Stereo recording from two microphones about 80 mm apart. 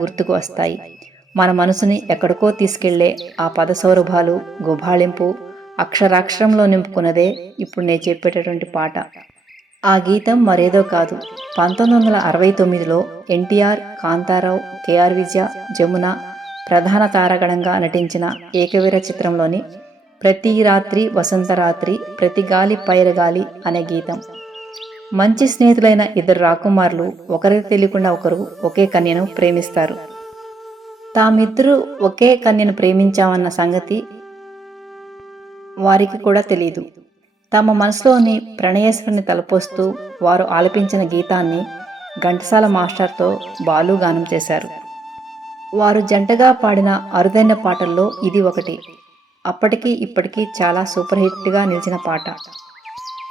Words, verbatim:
గుర్తుకు వస్తాయి. మన మనసుని ఎక్కడికో తీసుకెళ్లే ఆ పద సౌరభాలు, గుబాళింపు అక్షరాక్షరంలో నింపుకున్నదే ఇప్పుడు నేను చెప్పేటటువంటి పాట. ఆ గీతం మరేదో కాదు, పంతొమ్మిది వందల అరవై తొమ్మిదిలో ఎన్టీఆర్, కాంతారావు, కేఆర్ విజయ, జమున ప్రధాన తారాగణంగా నటించిన ఏకవీర చిత్రంలోని ప్రతి రాత్రి వసంతరాత్రి ప్రతి గాలి పైరగాలి అనే గీతం. మంచి స్నేహితులైన ఇద్దరు రాకుమారులు ఒకరికి తెలియకుండా ఒకరు ఒకే కన్యను ప్రేమిస్తారు. తామిద్దరూ ఒకే కన్యను ప్రేమించామన్న సంగతి వారికి కూడా తెలియదు. తమ మనసులోని ప్రణయేశ్వరిని తలపోస్తూ వారు ఆలపించిన గీతాన్ని ఘంటసాల మాస్టర్తో బాలు గానం చేశారు. వారు జంటగా పాడిన అరుదైన పాటల్లో ఇది ఒకటి. అప్పటికీ ఇప్పటికీ చాలా సూపర్ హిట్గా నిలిచిన పాట.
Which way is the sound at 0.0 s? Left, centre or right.
Right.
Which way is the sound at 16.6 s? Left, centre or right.
Right.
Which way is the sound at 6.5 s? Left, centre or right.
Right.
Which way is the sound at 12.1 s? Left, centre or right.
Right.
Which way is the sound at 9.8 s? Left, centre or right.
Right.